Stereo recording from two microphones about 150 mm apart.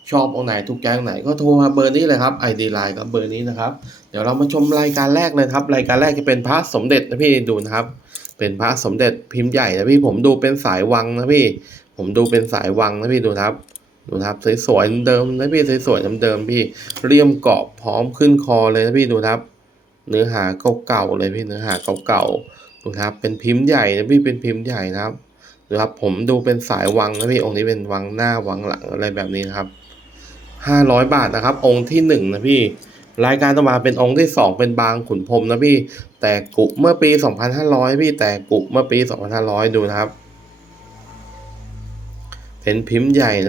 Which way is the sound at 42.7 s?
15° right (ahead or behind).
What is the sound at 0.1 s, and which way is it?
Speech, 25° right (ahead or behind).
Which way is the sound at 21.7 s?
20° right (ahead or behind).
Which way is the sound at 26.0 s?
5° right (ahead or behind).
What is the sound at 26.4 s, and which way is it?
Speech, 20° right (ahead or behind).